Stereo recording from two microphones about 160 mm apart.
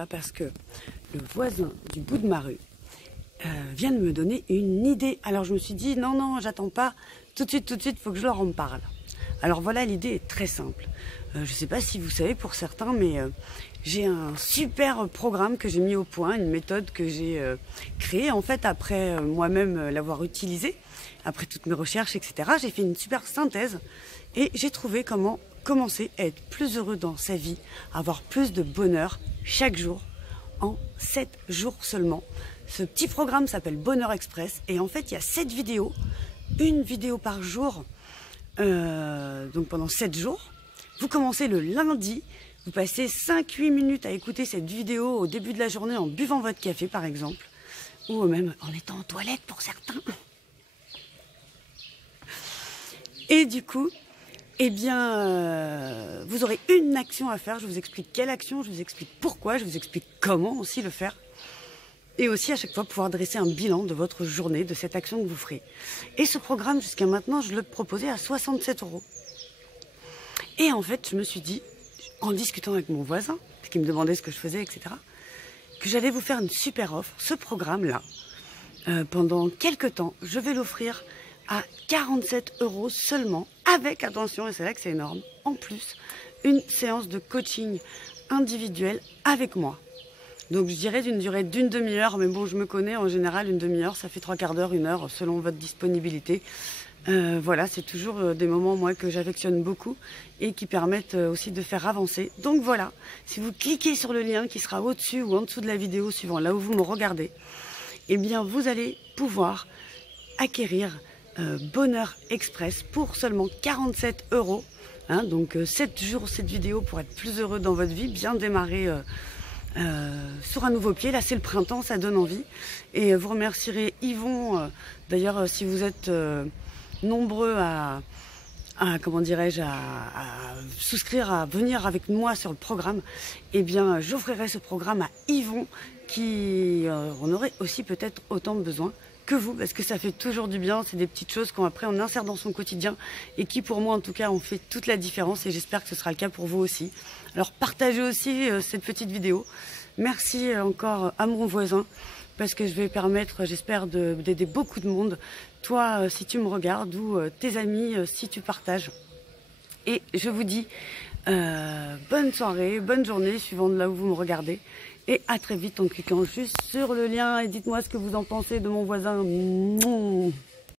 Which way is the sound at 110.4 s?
5° left (ahead or behind).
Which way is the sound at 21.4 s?
5° left (ahead or behind).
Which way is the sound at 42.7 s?
5° left (ahead or behind).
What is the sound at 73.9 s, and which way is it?
Speech, 5° left (ahead or behind).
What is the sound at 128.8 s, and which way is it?
Speech, centre (ahead or behind).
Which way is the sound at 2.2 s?
Centre (ahead or behind).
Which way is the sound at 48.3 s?
Centre (ahead or behind).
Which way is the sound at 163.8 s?
Centre (ahead or behind).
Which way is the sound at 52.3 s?
Centre (ahead or behind).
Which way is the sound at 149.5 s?
15° left (ahead or behind).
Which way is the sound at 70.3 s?
5° left (ahead or behind).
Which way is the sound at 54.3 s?
Centre (ahead or behind).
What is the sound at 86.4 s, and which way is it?
A woman's voice, 5° left (ahead or behind).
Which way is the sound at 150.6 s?
5° right (ahead or behind).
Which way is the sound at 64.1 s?
10° left (ahead or behind).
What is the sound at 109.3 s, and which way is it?
Speech, 10° right (ahead or behind).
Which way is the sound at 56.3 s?
Centre (ahead or behind).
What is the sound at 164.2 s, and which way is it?
Speech, 5° left (ahead or behind).